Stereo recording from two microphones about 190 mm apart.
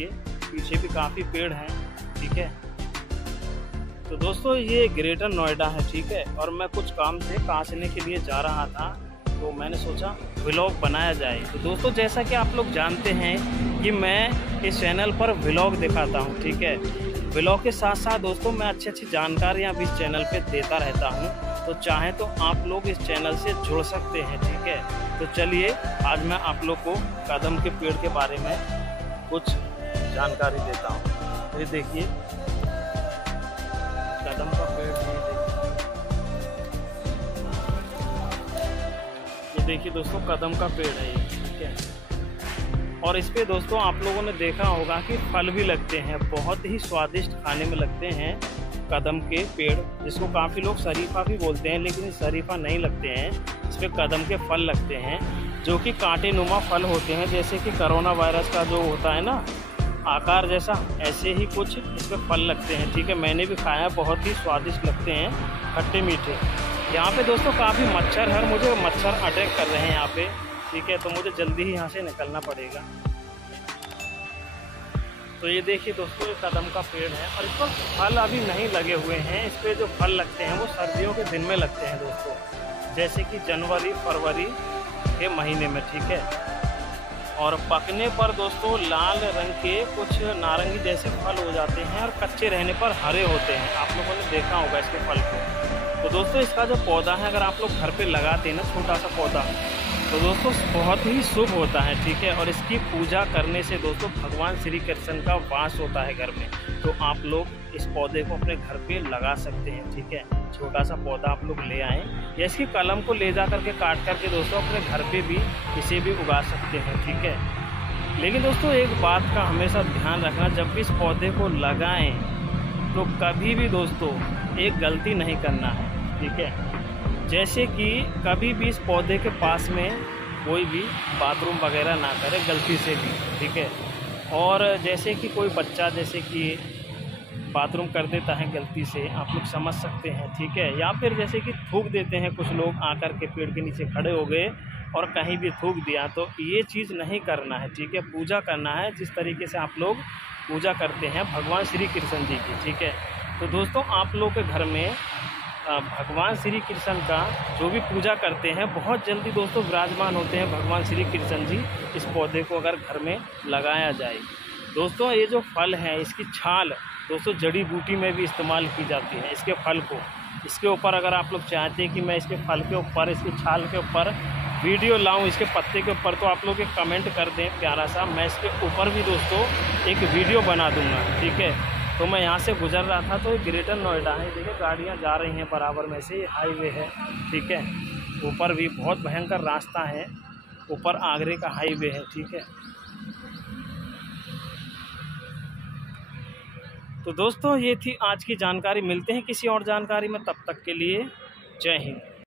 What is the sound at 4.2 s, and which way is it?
Speech, 5° right (ahead or behind).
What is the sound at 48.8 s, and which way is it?
Speech, 5° right (ahead or behind).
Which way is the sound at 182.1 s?
Centre (ahead or behind).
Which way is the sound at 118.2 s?
5° right (ahead or behind).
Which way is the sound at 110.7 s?
Centre (ahead or behind).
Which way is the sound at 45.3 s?
5° right (ahead or behind).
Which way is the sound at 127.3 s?
5° right (ahead or behind).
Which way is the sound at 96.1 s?
5° right (ahead or behind).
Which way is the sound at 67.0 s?
Centre (ahead or behind).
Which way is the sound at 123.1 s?
5° right (ahead or behind).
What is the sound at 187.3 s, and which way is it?
Speech, 5° right (ahead or behind).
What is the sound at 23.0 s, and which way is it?
Speech, centre (ahead or behind).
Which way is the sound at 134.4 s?
Centre (ahead or behind).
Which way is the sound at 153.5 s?
5° right (ahead or behind).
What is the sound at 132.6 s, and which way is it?
Speech, 65° left (ahead or behind).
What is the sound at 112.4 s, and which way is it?
Speech, 5° right (ahead or behind).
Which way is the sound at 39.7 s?
10° right (ahead or behind).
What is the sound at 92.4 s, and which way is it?
Speech, centre (ahead or behind).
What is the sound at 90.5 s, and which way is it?
Speech, centre (ahead or behind).